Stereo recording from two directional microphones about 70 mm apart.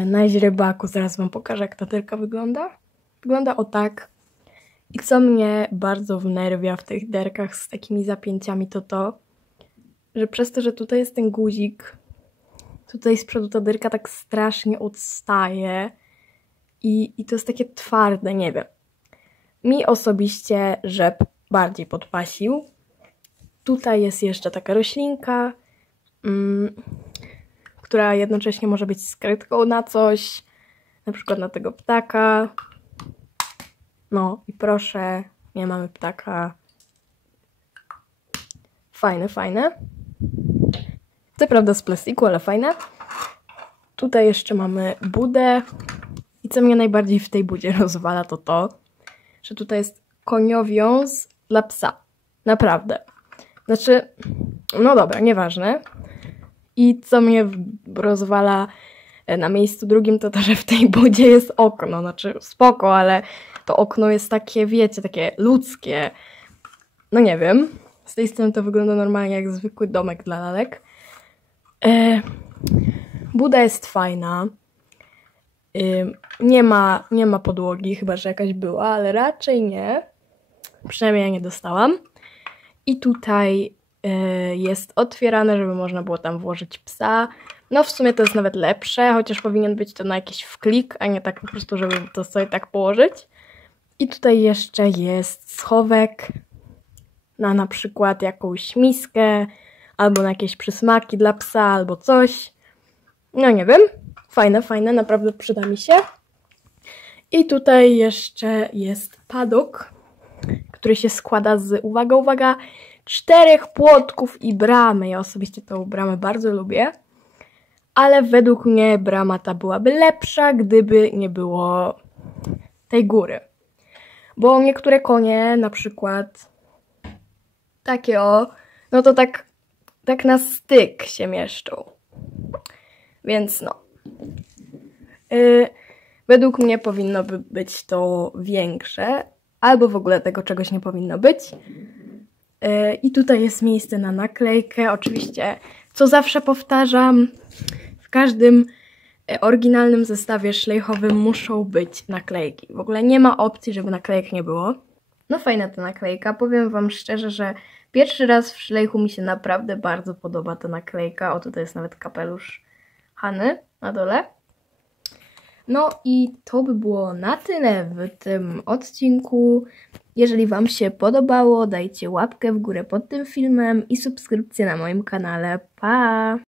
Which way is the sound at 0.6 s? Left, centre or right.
Left.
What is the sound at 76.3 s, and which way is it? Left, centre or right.
Speech, left.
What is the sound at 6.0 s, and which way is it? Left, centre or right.
Speech, left.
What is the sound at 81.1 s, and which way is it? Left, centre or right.
Speech, centre.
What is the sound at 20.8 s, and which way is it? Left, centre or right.
Speech, left.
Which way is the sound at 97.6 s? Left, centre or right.
Left.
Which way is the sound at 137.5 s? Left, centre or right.
Left.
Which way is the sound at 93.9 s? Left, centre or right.
Left.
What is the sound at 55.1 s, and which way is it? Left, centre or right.
Speech, left.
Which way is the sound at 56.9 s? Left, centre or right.
Centre.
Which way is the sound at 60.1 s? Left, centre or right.
Centre.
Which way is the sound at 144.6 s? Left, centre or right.
Centre.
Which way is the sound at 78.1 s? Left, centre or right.
Right.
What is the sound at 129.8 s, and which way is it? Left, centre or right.
Speech, centre.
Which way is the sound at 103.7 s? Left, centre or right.
Left.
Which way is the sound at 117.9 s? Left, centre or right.
Centre.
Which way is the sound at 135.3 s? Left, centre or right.
Left.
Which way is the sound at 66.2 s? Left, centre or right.
Centre.